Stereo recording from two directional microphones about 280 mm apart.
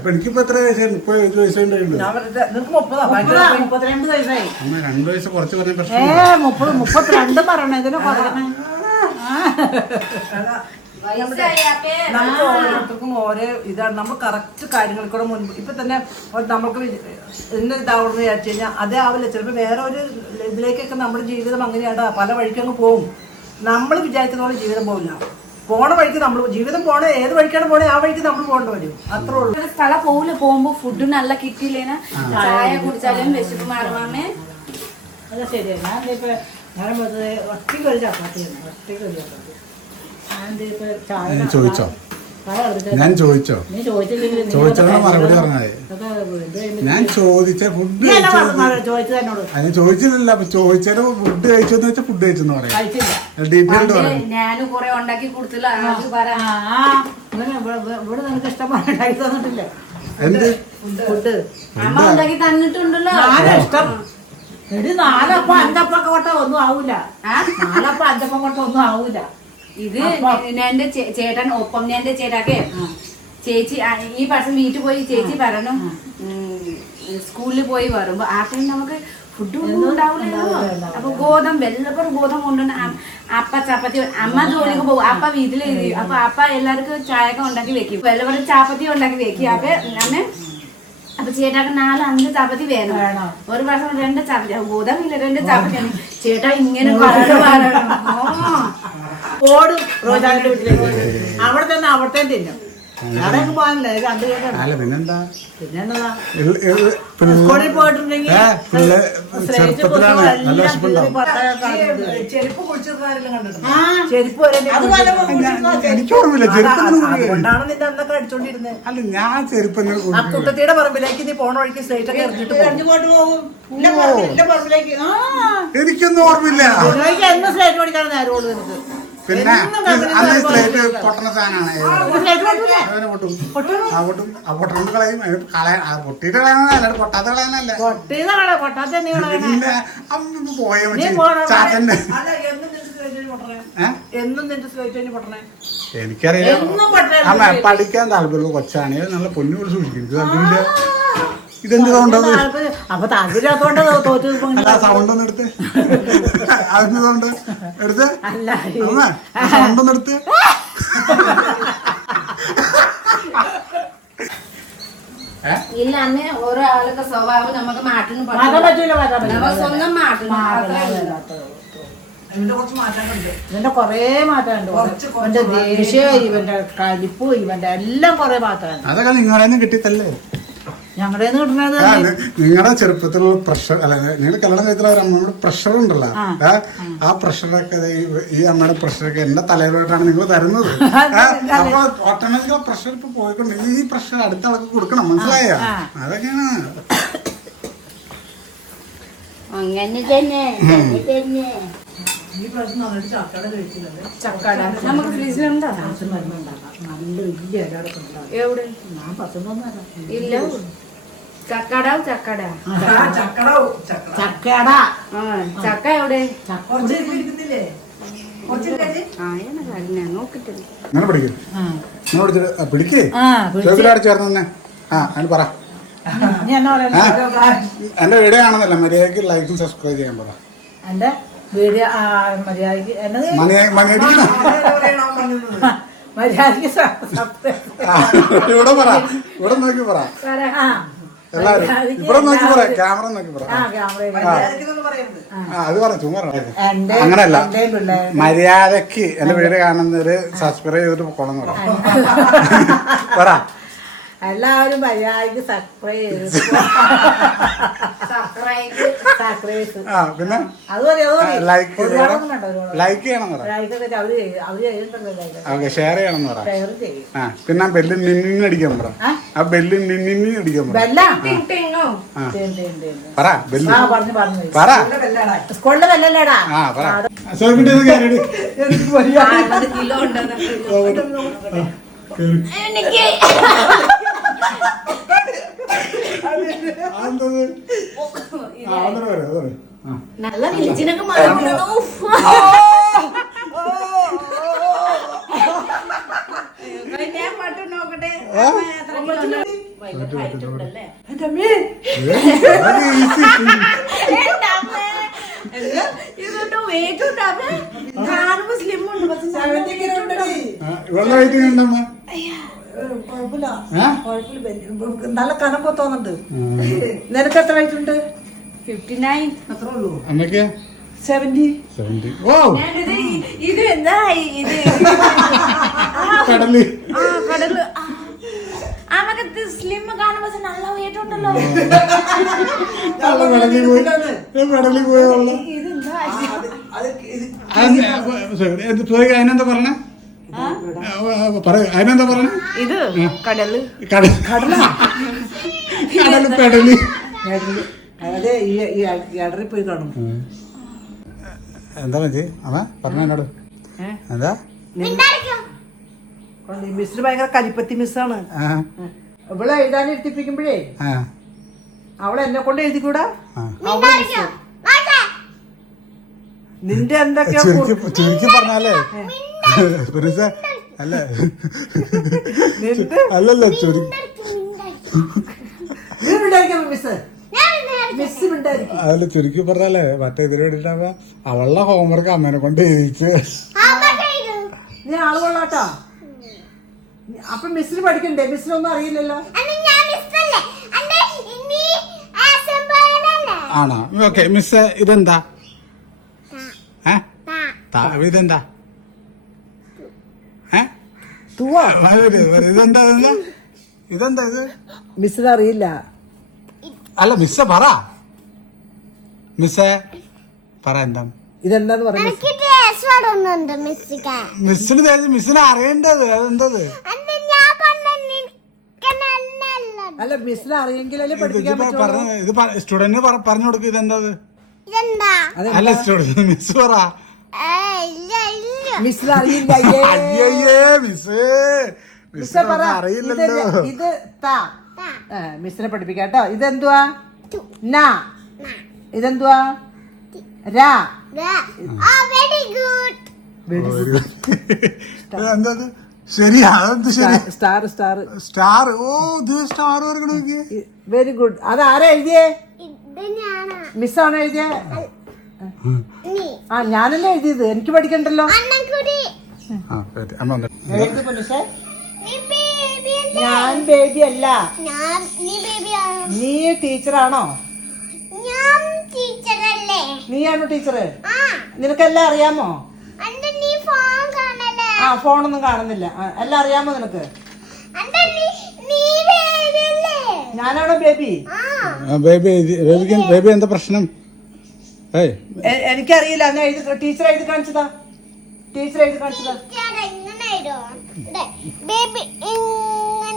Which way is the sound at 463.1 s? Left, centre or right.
Centre.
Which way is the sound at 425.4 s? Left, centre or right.
Left.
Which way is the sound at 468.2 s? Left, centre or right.
Centre.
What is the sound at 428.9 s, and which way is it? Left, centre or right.
A woman's voice, left.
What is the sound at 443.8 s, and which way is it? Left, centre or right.
Speech, centre.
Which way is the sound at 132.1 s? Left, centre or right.
Centre.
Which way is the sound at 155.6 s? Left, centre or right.
Centre.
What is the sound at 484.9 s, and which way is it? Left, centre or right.
A woman's voice, centre.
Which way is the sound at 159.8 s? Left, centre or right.
Right.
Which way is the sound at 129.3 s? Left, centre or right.
Centre.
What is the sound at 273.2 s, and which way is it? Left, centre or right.
A man's voice, centre.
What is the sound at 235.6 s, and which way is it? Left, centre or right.
A woman's voice, centre.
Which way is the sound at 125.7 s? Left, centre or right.
Centre.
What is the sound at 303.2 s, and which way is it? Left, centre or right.
Laughter, centre.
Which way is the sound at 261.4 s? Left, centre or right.
Centre.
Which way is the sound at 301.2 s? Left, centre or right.
Centre.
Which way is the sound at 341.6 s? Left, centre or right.
Centre.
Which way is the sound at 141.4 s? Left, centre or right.
Centre.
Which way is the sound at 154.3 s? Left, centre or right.
Centre.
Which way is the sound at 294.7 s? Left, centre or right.
Centre.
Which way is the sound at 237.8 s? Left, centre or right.
Centre.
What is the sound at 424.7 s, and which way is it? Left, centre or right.
A child's voice, centre.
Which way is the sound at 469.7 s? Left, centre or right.
Centre.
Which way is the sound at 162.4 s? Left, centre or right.
Centre.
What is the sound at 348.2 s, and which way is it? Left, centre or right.
A woman's voice, centre.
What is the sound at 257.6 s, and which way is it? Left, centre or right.
Speech, centre.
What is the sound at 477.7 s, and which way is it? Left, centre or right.
Child singing, centre.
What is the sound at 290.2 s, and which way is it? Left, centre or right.
A woman's voice, centre.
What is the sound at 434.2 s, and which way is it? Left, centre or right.
A child's voice, centre.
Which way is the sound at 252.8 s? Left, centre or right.
Centre.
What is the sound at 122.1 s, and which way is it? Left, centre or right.
A man's voice, left.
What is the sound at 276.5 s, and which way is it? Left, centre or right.
A man's voice, centre.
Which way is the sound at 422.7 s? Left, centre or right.
Left.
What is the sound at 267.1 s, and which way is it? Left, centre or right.
A man's voice, centre.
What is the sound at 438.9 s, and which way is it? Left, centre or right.
A woman's voice, centre.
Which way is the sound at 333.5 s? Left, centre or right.
Centre.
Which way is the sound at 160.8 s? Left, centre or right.
Centre.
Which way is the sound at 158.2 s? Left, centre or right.
Centre.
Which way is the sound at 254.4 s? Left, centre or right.
Centre.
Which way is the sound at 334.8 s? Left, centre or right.
Left.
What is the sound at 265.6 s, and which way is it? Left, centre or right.
A man's voice, centre.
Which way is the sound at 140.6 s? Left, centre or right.
Centre.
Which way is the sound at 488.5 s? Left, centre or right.
Centre.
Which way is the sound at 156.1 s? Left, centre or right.
Centre.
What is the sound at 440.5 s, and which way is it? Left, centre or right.
A woman's voice, centre.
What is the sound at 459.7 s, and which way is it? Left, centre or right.
A child's voice, centre.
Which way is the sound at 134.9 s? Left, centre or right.
Centre.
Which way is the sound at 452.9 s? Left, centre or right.
Centre.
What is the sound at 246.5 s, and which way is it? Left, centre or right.
Speech, centre.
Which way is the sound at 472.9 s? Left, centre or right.
Centre.